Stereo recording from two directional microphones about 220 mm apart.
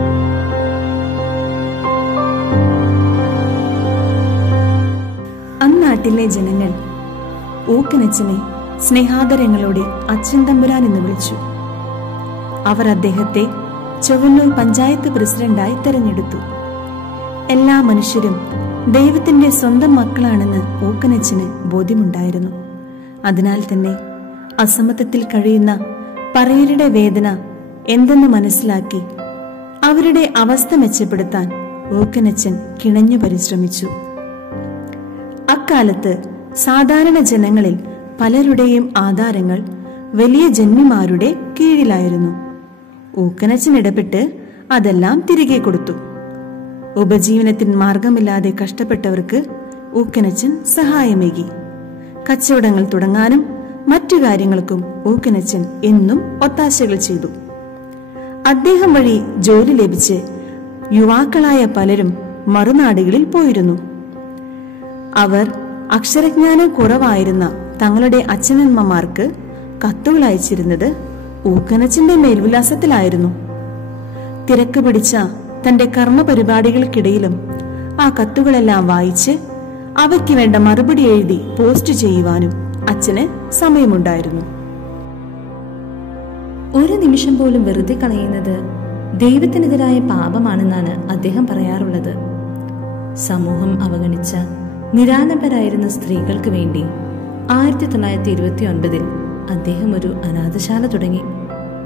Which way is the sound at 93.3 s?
35° left (ahead or behind).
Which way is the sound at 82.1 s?
45° left (ahead or behind).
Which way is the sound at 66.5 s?
40° left (ahead or behind).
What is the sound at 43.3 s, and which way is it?
A woman's voice, 45° left (ahead or behind).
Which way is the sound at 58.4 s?
45° left (ahead or behind).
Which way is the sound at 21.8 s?
40° left (ahead or behind).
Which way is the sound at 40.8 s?
45° left (ahead or behind).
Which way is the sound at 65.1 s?
45° left (ahead or behind).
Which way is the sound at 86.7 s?
35° left (ahead or behind).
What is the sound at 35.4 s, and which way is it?
A woman's voice, 40° left (ahead or behind).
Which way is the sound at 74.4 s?
45° left (ahead or behind).